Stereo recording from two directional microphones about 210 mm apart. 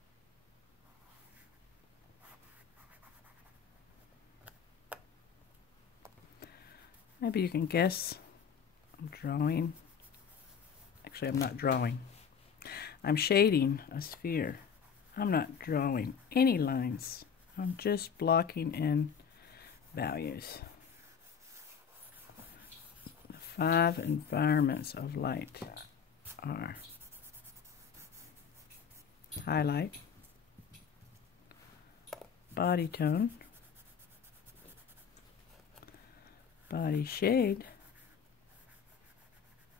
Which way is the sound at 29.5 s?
50° left (ahead or behind).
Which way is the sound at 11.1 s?
50° left (ahead or behind).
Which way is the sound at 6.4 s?
50° left (ahead or behind).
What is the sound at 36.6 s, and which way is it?
Speech, 45° left (ahead or behind).